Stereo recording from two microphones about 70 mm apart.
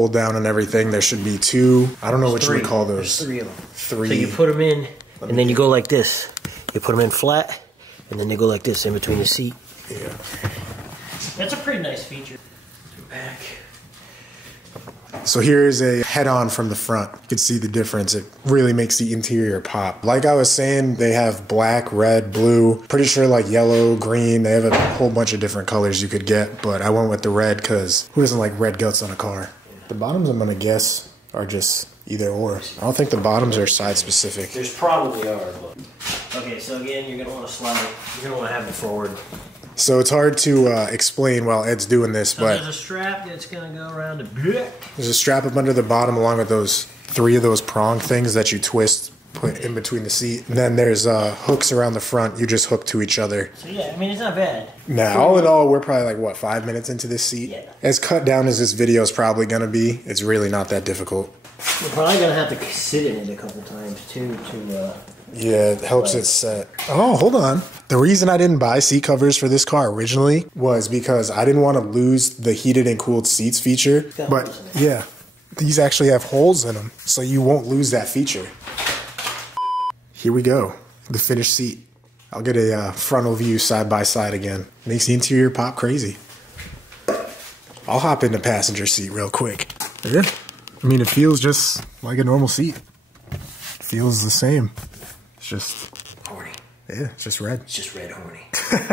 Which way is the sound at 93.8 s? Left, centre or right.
Right.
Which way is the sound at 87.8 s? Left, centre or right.
Centre.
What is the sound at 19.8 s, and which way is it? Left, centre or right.
Speech, centre.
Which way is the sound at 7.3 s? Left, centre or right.
Right.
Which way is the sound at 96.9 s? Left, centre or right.
Left.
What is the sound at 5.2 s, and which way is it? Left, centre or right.
Speech, right.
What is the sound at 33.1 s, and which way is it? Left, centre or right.
Speech, right.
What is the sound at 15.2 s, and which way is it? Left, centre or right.
Speech, centre.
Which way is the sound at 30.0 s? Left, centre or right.
Right.